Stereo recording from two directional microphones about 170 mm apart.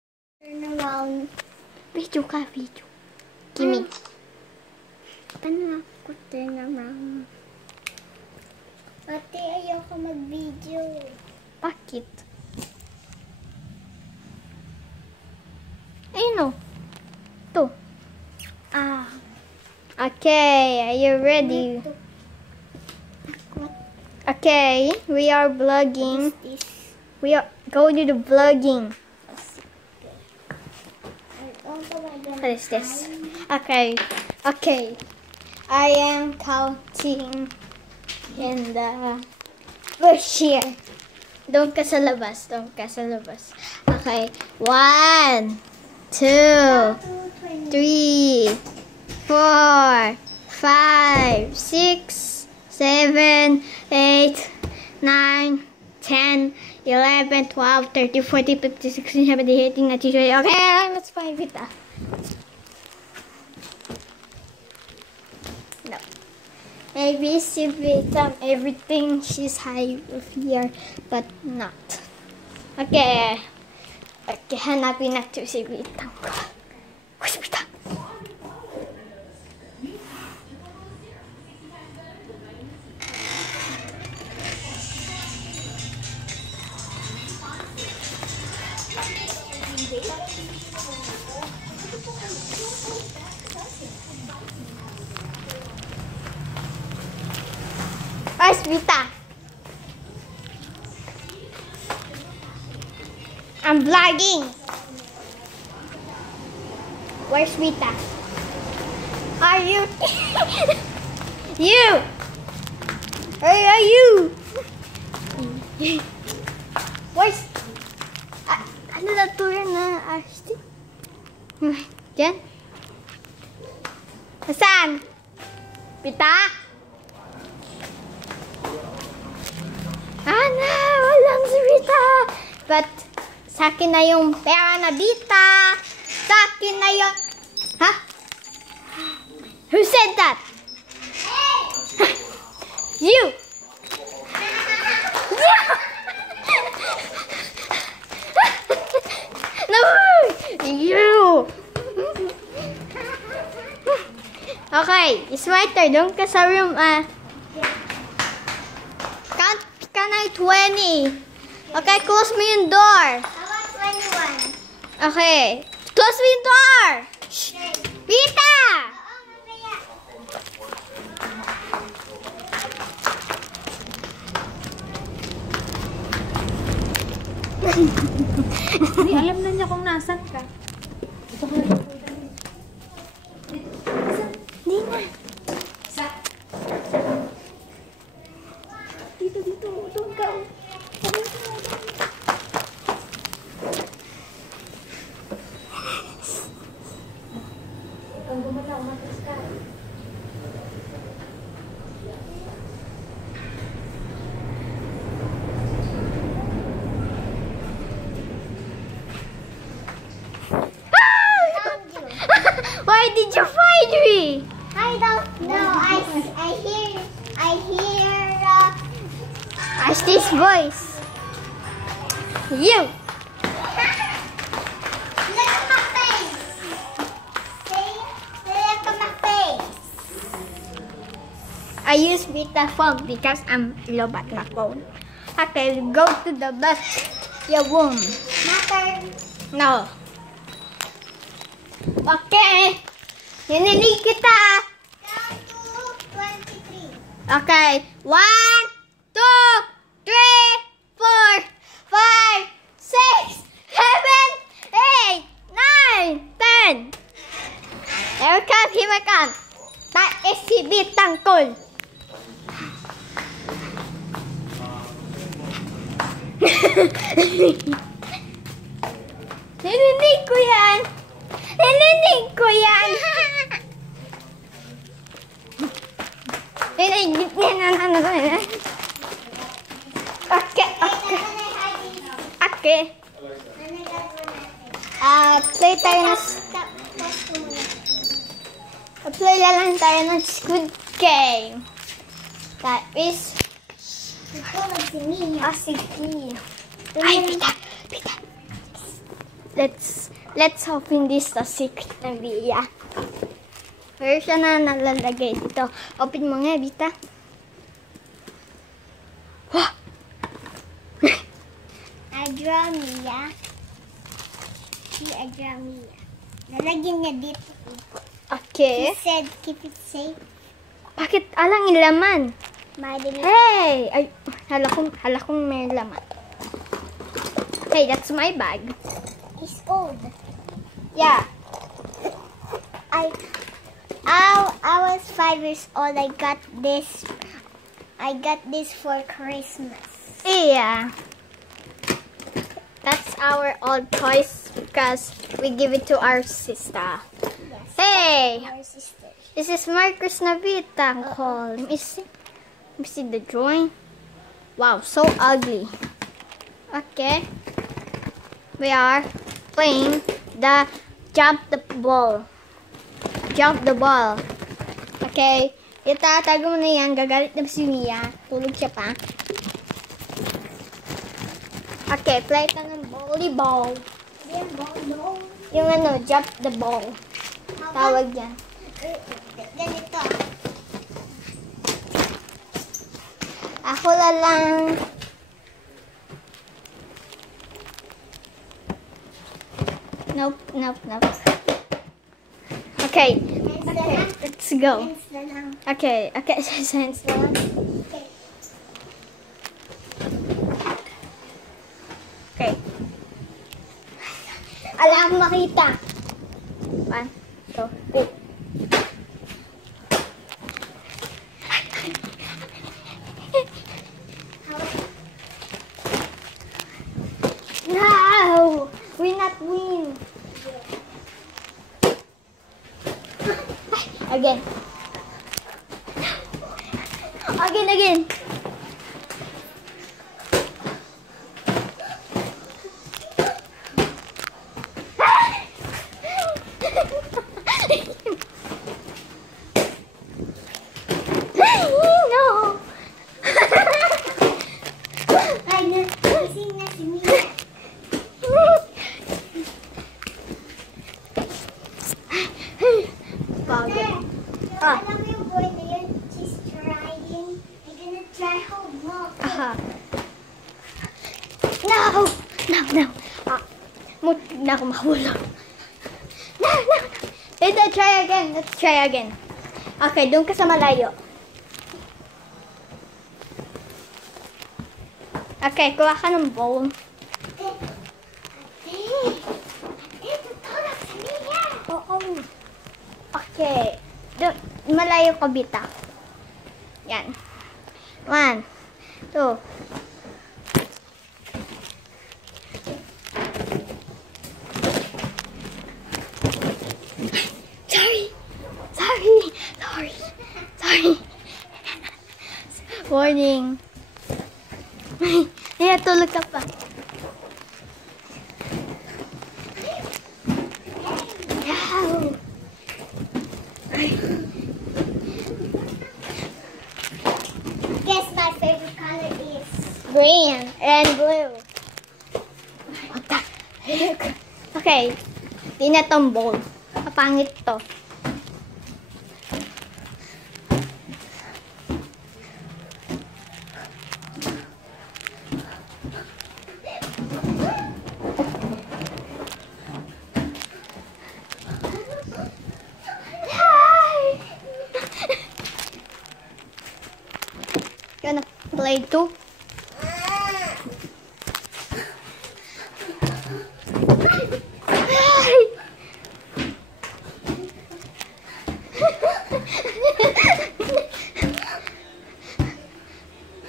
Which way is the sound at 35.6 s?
15° right (ahead or behind).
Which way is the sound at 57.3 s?
60° left (ahead or behind).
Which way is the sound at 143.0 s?
5° right (ahead or behind).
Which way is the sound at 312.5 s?
40° right (ahead or behind).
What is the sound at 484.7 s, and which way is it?
A child's voice, 5° left (ahead or behind).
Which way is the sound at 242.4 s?
30° right (ahead or behind).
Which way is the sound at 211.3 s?
Centre (ahead or behind).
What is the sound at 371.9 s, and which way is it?
A child's voice, 10° right (ahead or behind).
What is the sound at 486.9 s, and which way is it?
A child's voice, 5° left (ahead or behind).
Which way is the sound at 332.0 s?
15° right (ahead or behind).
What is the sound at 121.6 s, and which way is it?
A child's voice, 5° right (ahead or behind).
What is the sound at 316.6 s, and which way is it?
A child's voice, 40° right (ahead or behind).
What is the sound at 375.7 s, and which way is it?
Speech, 10° right (ahead or behind).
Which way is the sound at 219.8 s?
15° right (ahead or behind).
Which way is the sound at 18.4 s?
55° right (ahead or behind).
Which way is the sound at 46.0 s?
Centre (ahead or behind).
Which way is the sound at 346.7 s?
15° left (ahead or behind).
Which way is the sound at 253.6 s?
Centre (ahead or behind).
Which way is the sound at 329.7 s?
5° right (ahead or behind).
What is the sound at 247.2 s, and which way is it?
A child's voice, 5° left (ahead or behind).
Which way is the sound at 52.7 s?
Centre (ahead or behind).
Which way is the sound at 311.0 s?
5° right (ahead or behind).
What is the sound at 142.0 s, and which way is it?
Dog, 20° right (ahead or behind).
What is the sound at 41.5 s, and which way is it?
A child's voice, 5° right (ahead or behind).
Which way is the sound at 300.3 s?
10° left (ahead or behind).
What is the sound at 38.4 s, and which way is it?
Child singing, 20° right (ahead or behind).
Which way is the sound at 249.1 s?
5° right (ahead or behind).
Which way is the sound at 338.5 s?
25° right (ahead or behind).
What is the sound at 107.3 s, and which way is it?
A woman's voice, 20° right (ahead or behind).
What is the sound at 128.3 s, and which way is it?
Run, 15° left (ahead or behind).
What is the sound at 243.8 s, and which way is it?
A child's voice, 10° left (ahead or behind).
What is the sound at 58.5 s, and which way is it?
A child's voice, 15° left (ahead or behind).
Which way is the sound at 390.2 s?
25° left (ahead or behind).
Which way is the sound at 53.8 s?
90° left.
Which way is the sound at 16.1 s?
10° left (ahead or behind).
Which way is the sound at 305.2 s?
5° left (ahead or behind).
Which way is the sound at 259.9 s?
10° left (ahead or behind).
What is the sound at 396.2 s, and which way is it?
A child's voice, 15° left (ahead or behind).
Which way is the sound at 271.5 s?
10° right (ahead or behind).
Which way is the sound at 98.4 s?
5° left (ahead or behind).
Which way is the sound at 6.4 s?
60° right (ahead or behind).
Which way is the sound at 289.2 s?
15° right (ahead or behind).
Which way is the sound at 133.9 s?
30° right (ahead or behind).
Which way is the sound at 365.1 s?
20° right (ahead or behind).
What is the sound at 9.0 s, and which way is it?
A child's voice, 50° right (ahead or behind).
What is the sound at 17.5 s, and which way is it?
Speech, 5° right (ahead or behind).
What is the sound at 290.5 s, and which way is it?
Speech, centre (ahead or behind).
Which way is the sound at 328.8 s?
10° right (ahead or behind).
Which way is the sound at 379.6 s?
35° right (ahead or behind).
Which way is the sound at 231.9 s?
Centre (ahead or behind).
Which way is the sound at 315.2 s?
55° right (ahead or behind).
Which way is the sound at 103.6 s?
5° right (ahead or behind).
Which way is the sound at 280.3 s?
10° right (ahead or behind).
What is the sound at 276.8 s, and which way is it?
A child's voice, 5° right (ahead or behind).